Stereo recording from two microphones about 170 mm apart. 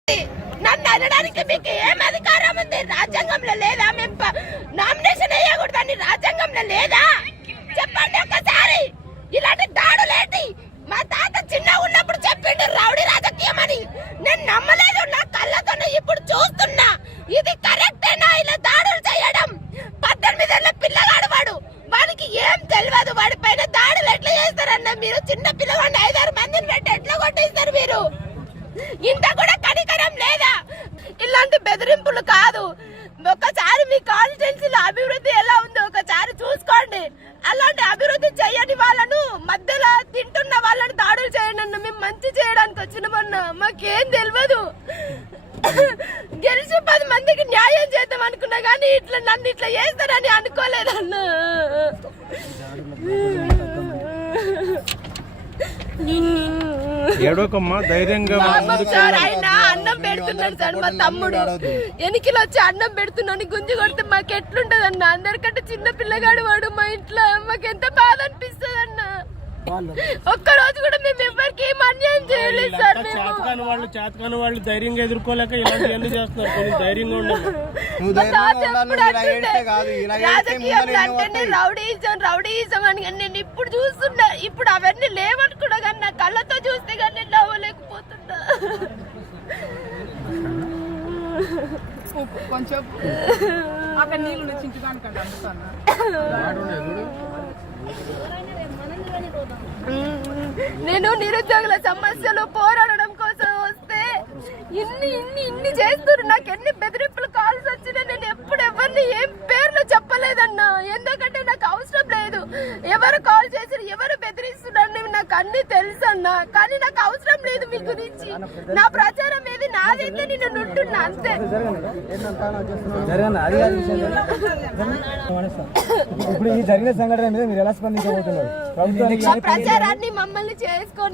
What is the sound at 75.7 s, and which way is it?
Speech, 35° left (ahead or behind).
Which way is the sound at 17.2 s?
20° left (ahead or behind).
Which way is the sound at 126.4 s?
25° left (ahead or behind).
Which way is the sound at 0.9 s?
Centre (ahead or behind).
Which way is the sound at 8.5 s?
5° left (ahead or behind).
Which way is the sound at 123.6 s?
10° right (ahead or behind).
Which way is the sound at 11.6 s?
15° left (ahead or behind).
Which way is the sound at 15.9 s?
30° left (ahead or behind).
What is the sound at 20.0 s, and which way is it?
Chicken, 10° left (ahead or behind).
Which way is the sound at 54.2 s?
5° left (ahead or behind).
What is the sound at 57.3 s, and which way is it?
Speech, 5° right (ahead or behind).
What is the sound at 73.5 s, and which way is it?
Speech, 30° left (ahead or behind).